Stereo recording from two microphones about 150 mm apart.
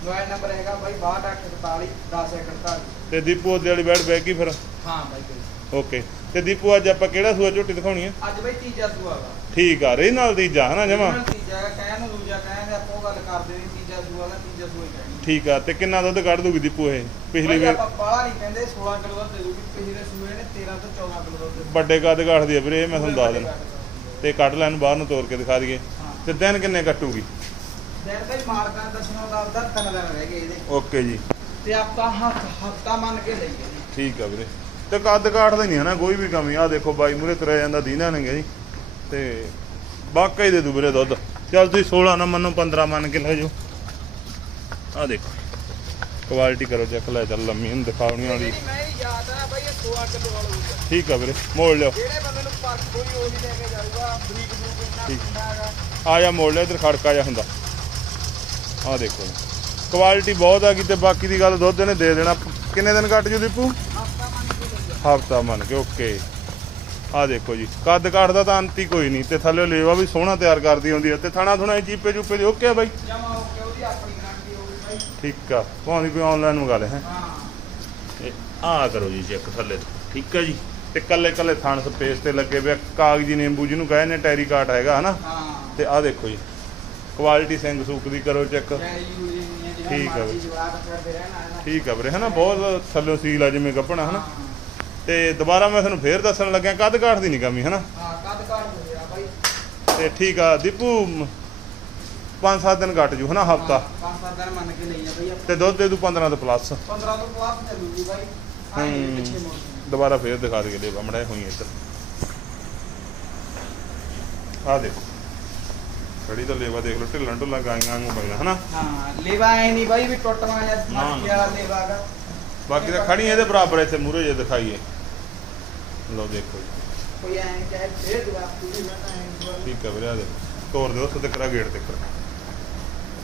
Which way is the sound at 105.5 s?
Centre (ahead or behind).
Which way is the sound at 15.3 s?
5° right (ahead or behind).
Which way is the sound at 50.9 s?
15° left (ahead or behind).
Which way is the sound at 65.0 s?
10° left (ahead or behind).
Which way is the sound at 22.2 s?
Centre (ahead or behind).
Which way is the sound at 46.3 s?
5° left (ahead or behind).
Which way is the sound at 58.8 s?
5° left (ahead or behind).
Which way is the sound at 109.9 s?
10° left (ahead or behind).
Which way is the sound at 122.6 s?
Centre (ahead or behind).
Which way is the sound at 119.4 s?
40° right (ahead or behind).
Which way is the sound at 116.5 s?
Centre (ahead or behind).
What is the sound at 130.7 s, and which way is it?
A man's voice, 5° left (ahead or behind).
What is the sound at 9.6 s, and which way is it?
A man's voice, centre (ahead or behind).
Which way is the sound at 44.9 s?
5° left (ahead or behind).